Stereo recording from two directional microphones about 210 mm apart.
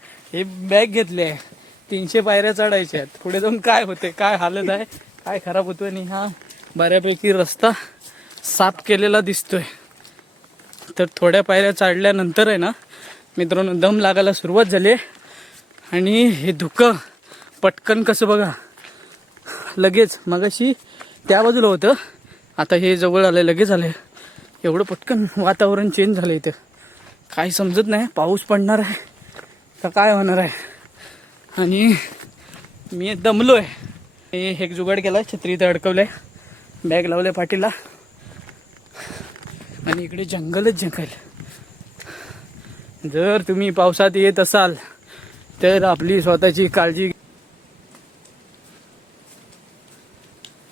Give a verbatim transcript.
हे बॅग घेतली आहे, तीनशे पायऱ्या चढायच्या आहेत. पुढे जाऊन काय होते, काय हालत आहे, काय खराब होतोय. आणि हा बऱ्यापैकी रस्ता साफ केलेला दिसतोय. तर थोड्या पायऱ्या चढल्यानंतर आहे ना मित्रांनो दम लागायला सुरुवात झाली आहे. आणि हे धुकं पटकन कसं बघा, लगेच मगाशी त्या बाजूला होतं, आता हे जवळ आलं, लगेच आलं. एवढं पटकन वातावरण चेंज झालं इथं, काही समजत नाही. पाऊस पडणार आहे का काय होणार आहे. आणि मी दमलो आहे. हे एक जुगाड केला, छत्री इथं अडकवलं आहे, बॅग लावलं पाठीला. आणि इकडे जंगलच जंगल. जर तुम्ही पावसात येत असाल तर आपली स्वतःची काळजी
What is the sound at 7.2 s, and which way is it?
Speech, 10° right (ahead or behind).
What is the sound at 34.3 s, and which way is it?
Speech, centre (ahead or behind).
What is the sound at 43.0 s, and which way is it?
Speech, 10° right (ahead or behind).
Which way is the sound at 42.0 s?
Centre (ahead or behind).